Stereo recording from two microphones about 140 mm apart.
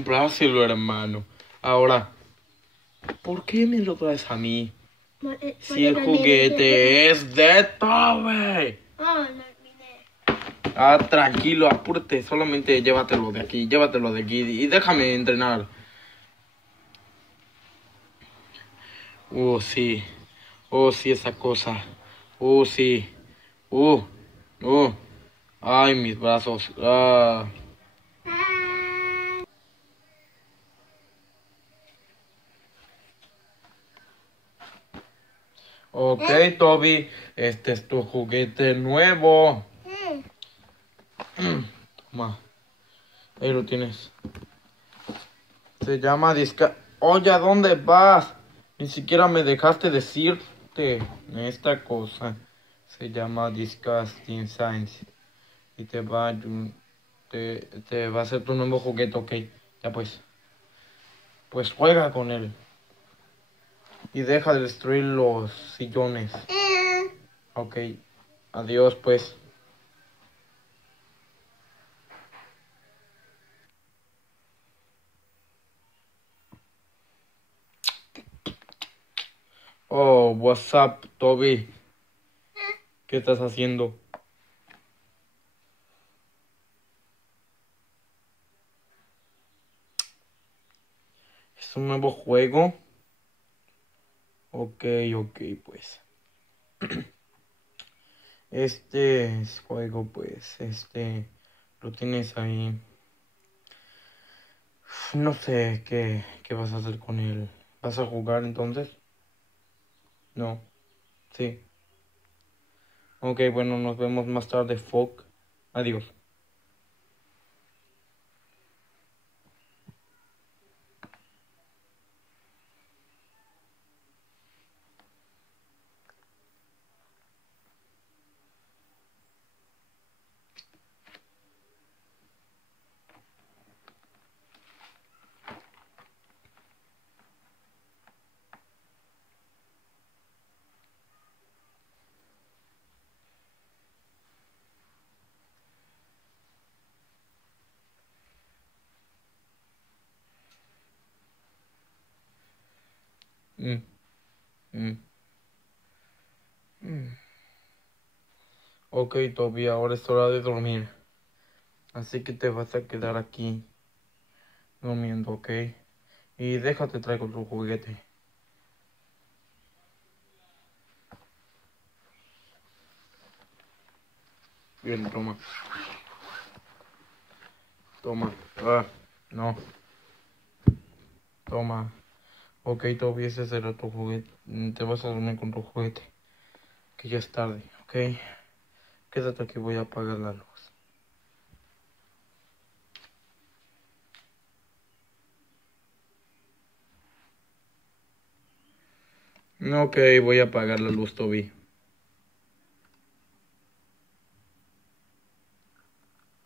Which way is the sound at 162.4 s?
20° left (ahead or behind).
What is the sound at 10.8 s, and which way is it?
Speech, 15° left (ahead or behind).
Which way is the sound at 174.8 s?
25° left (ahead or behind).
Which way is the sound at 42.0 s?
40° left (ahead or behind).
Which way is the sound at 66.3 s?
90° left.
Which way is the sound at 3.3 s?
15° left (ahead or behind).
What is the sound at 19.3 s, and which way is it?
Speech, 10° left (ahead or behind).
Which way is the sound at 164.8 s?
20° left (ahead or behind).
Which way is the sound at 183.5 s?
20° left (ahead or behind).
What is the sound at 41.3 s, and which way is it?
Throat clearing, 30° left (ahead or behind).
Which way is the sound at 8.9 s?
40° left (ahead or behind).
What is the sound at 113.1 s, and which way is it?
Speech, 10° left (ahead or behind).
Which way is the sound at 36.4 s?
25° left (ahead or behind).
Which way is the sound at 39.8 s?
50° left (ahead or behind).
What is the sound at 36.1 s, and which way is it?
Speech, 15° left (ahead or behind).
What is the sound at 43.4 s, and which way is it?
Speech, 35° left (ahead or behind).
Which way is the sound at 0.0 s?
5° left (ahead or behind).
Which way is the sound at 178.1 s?
15° left (ahead or behind).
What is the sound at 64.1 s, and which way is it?
Speech, 25° left (ahead or behind).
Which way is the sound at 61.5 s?
30° left (ahead or behind).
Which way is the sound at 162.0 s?
35° left (ahead or behind).